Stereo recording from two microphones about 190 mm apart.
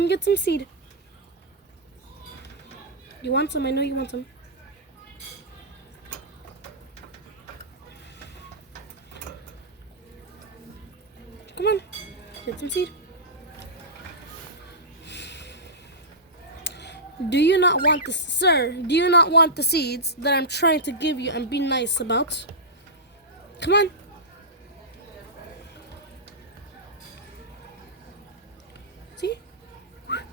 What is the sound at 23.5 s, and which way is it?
Speech, 65° left (ahead or behind).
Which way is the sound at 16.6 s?
65° left (ahead or behind).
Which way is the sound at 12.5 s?
65° left (ahead or behind).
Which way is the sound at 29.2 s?
60° left (ahead or behind).